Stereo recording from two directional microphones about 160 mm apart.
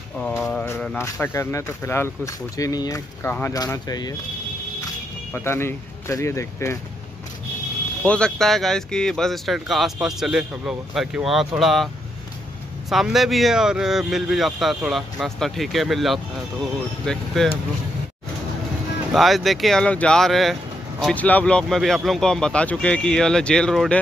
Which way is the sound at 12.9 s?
Centre (ahead or behind).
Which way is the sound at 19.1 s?
Centre (ahead or behind).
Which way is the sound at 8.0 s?
5° left (ahead or behind).